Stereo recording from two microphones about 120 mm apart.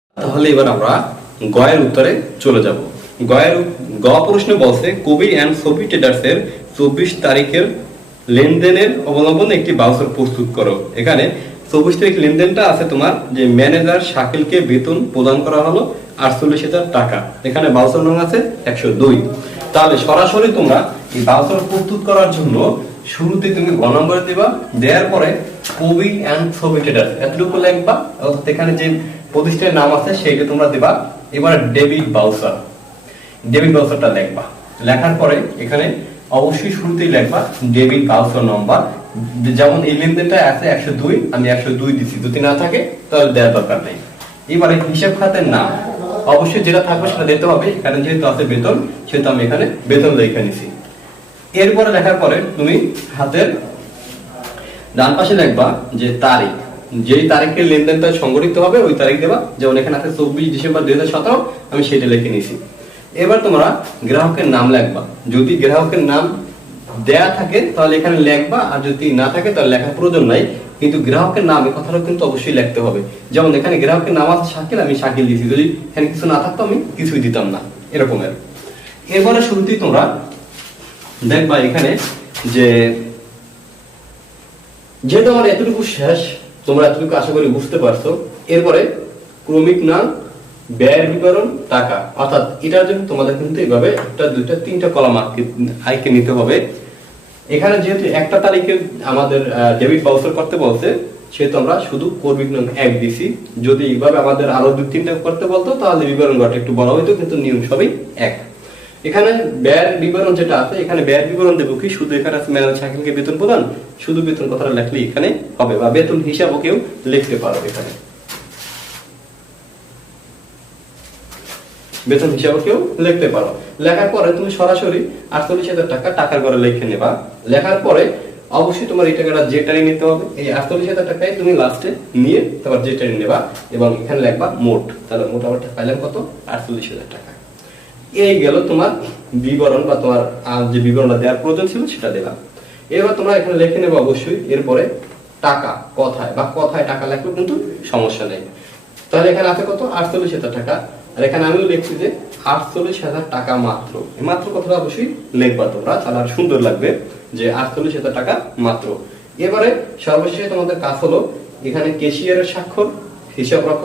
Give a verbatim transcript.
তাহলে এবার আমরা গয়ের উত্তরে চলে যাব। গয়ের গ প্রশ্নে বলছে কবির অ্যান্ড সোফি ট্রেডার্স এর চব্বিশ তারিখের লেনদেনের অবলম্বনে একটি ভাউচার প্রস্তুত করো। এখানে চব্বিশ তারিখ লেনদেনটা আছে তোমার যে ম্যানেজার শাকিলকে বেতন প্রদান করা হলো আটচল্লিশ হাজার টাকা, এখানে ভাউচার নং আছে একশো দুই। তাহলে সরাসরি তোমরা এই ভাউচার প্রস্তুত করার জন্য শুরুতে তুমি গ নম্বরে দিবা, দেওয়ার পরে কবি অ্যান্ড সোফি ট্রেডার্স এতটুকু লিখবা, অর্থাৎ এখানে যে প্রতিষ্ঠানের নাম আছে সেইটা তোমরা দিবা। এবার ডেবিট ভাউচার, ডেবিট ভাউচারটা লিখবা, লেখার পরে এখানে অবশ্যই শুরুতেই লিখবা ডেবিট ভাউচার নাম্বার, যেমন এই লেনদেনটা আছে একশো দুই, আমি একশো দুই দিচ্ছি, যদি না থাকে তাহলে দেওয়ার দরকার নেই। এবারে হিসাব খাতের নাম অবশ্যই যেটা থাকবে সেটা দিতে হবে, এখানে যেহেতু আছে বেতন সেহেতু আমি এখানে বেতন লিখে নিছি। এরপরে লেখার পরে তুমি হাতের ডান পাশে লিখবা যে তারিখ, যেই তারিখের লেনদেনটা সংগঠিত হবে ওই তারিখ দেবা, যেমন এখানে আছে চব্বিশ ডিসেম্বর দুই হাজার সতেরো, আমি সেটা লিখে নিছি। এবার তোমরা গ্রাহকের নাম লিখবা, যদি গ্রাহকের নাম দেয়া থাকে তাহলে এখানে লিখবা, আর যদি না থাকে তাহলে লেখার প্রয়োজন নাই, কিন্তু গ্রাহকের নাম এই কথাটা কিন্তু অবশ্যই লিখতে হবে। যেমন এখানে গ্রাহকের নাম আছে শাকিল, আমি শাকিল দিয়েছি, যদি এখানে কিছু না থাকতো আমি কিছুই দিতাম না, এরকমের। এরপরে শুরুতেই তোমরা দেখবা এখানে যে যেহেতু আমার এতটুকু শেষ, তোমরা এতটুকু আশা করি বুঝতে পারছো। এরপরে ক্রমিক নাম, ব্যয়ের বিবরণ, টাকা, অর্থাৎ এটার জন্য তোমাদের কিন্তু এইভাবে একটা দুইটা তিনটা কলাম আইকে নিতে হবে। এখানে যেহেতু একটা তারিখে আমাদের ডেবিট ভাউচার করতে বলছে সেহেতু আমরা শুধু ক্রমিক নাম এক দিছি, যদি এইভাবে আমাদের আরো দুই তিনটা করতে বলতো তাহলে বিবরণ ঘটে একটু বড় হইতো, কিন্তু নিয়ম সবই এক। এখানে ব্যয়ের বিবরণ যেটা আছে, এখানে ব্যয়ের বিবরণ দেবো কি, শুধু এখানে আছে ম্যানেজার শাকিলকে বেতন প্রদান, শুধু বেতন কথাটা লিখলে এখানে হবে, বা বেতন হিসাবও কেউ লিখতে পারো, এখানে বেতন হিসাবে কেউ লিখতে পারো। লেখার পরে তুমি সরাসরি আটচল্লিশ হাজার টাকা টাকার ঘরে লিখে নেবা। লেখার পরে অবশ্যই তোমার এই টাকাটা যে টাইম নিতে হবে, এই আটচল্লিশ হাজার টাকায় তুমি লাস্টে নিয়ে তারপর যে টাইম নেবা এবং এখানে লিখবা মোট, তাহলে মোট আবার পাইলাম কত, আটচল্লিশ হাজার টাকা। এই গেল তোমার বিবরণ, বা তোমার যে বিবরণটা দেওয়ার প্রয়োজন ছিল সেটা দিলাম। এবার তোমরা এখানে লিখে নেবা অবশ্যই। এরপরে টাকা কথায় বা কথায় টাকা লিখলেও কিন্তু সমস্যা নেই। তাহলে এখানে আছে কত, আটচল্লিশ হাজার টাকা, আর এখানে আমিও লিখছি যে আটচল্লিশ হাজার টাকা মাত্র, মাত্র কথাটা অবশ্যই লিখবা তোমরা, তাহলে আর সুন্দর লাগবে যে আটচল্লিশ হাজার টাকা মাত্র। এবারে সর্বশেষে তোমাদের কাজ হলো এখানে ক্যাশিয়ারের স্বাক্ষর, হিসাব রক্ষক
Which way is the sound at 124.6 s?
20° right (ahead or behind).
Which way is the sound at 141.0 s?
15° right (ahead or behind).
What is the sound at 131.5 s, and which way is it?
A man's voice, 15° right (ahead or behind).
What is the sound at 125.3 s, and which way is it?
A man's voice, 5° right (ahead or behind).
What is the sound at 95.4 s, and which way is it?
A man's voice, 15° right (ahead or behind).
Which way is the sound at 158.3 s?
15° right (ahead or behind).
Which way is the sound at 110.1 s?
10° right (ahead or behind).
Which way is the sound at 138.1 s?
5° right (ahead or behind).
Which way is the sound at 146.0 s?
5° right (ahead or behind).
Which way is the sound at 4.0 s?
Centre (ahead or behind).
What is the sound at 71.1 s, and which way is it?
A man's voice, centre (ahead or behind).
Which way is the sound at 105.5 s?
5° right (ahead or behind).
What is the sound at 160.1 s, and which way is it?
Speech, 10° right (ahead or behind).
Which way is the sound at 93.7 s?
5° right (ahead or behind).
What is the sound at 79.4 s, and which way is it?
A man's voice, 15° left (ahead or behind).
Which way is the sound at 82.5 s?
10° right (ahead or behind).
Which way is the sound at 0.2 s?
Centre (ahead or behind).